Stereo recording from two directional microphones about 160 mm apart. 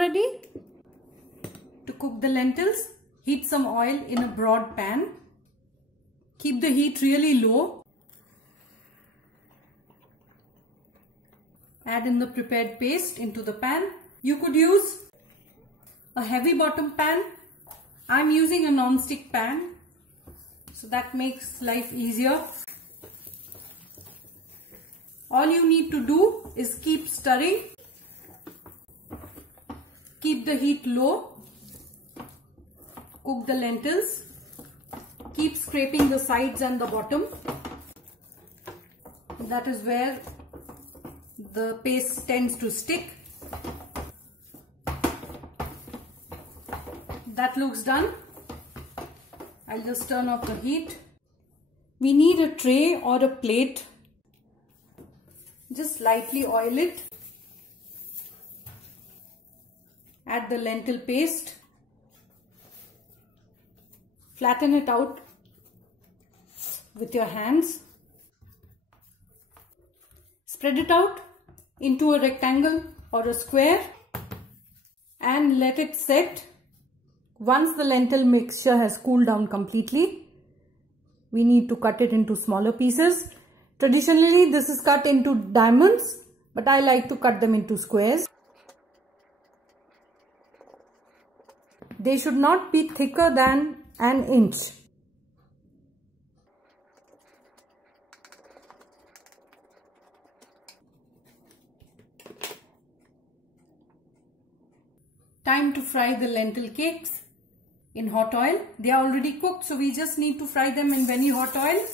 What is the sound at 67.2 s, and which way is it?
Speech, 45° left (ahead or behind).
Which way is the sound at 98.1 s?
5° left (ahead or behind).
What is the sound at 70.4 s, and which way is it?
A woman's voice, 50° left (ahead or behind).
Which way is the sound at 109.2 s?
60° left (ahead or behind).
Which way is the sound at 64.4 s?
50° left (ahead or behind).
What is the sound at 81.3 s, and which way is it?
A woman's voice, 15° right (ahead or behind).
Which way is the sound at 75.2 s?
60° left (ahead or behind).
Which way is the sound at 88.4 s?
Centre (ahead or behind).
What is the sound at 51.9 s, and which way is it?
Speech, 35° left (ahead or behind).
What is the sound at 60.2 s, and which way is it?
A woman's voice, 45° left (ahead or behind).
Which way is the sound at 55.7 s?
55° left (ahead or behind).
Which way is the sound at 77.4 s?
20° right (ahead or behind).